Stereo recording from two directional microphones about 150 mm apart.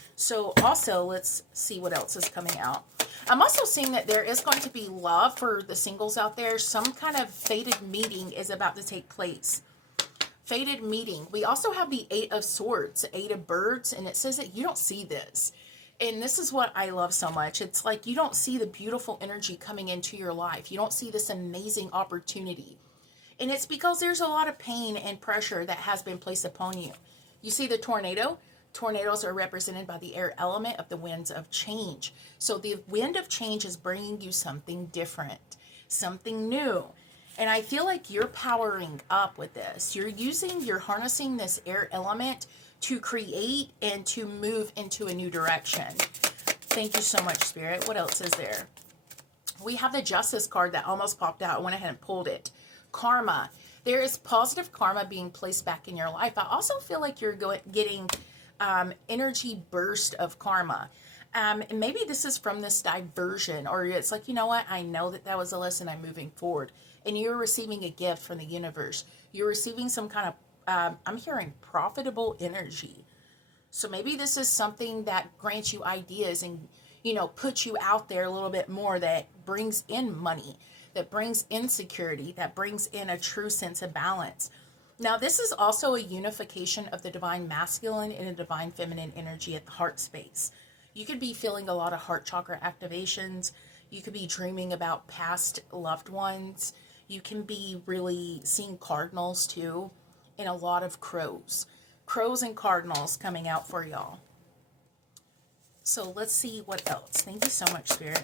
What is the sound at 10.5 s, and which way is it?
Speech, 20° left (ahead or behind).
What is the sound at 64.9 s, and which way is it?
A woman's voice, 20° left (ahead or behind).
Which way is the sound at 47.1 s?
20° right (ahead or behind).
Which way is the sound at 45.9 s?
25° right (ahead or behind).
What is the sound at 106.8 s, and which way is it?
Speech, 20° right (ahead or behind).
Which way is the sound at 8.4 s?
20° left (ahead or behind).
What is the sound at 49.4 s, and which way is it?
A woman's voice, 20° left (ahead or behind).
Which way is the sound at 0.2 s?
20° left (ahead or behind).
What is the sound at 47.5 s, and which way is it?
Chopping, 15° left (ahead or behind).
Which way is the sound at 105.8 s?
20° left (ahead or behind).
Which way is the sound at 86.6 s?
25° left (ahead or behind).